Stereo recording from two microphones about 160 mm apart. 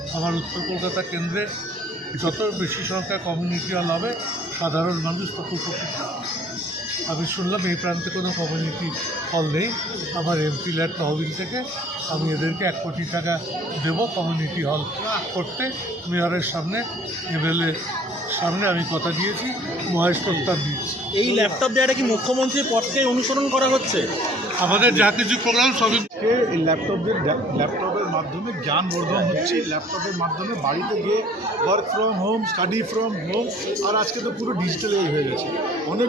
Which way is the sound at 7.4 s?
15° right (ahead or behind).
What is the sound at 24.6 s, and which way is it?
A man's voice, 10° right (ahead or behind).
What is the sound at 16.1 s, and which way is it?
Speech, 15° right (ahead or behind).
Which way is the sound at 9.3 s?
20° right (ahead or behind).